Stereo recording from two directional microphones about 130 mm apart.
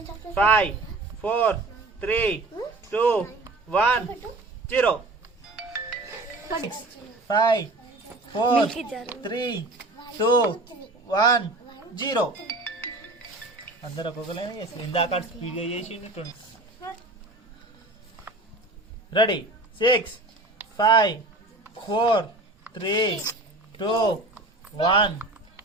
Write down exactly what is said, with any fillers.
five, four, three, two, one, zero. Six, five, four, three, two, one, zero. అందరూ ఒక్కొక్కలైనా చేసి ఇందాక స్పీడ్గా చేసి ready. Six, five, four, three, two, one.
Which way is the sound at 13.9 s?
40° left (ahead or behind).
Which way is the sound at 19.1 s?
35° left (ahead or behind).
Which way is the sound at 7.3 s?
30° left (ahead or behind).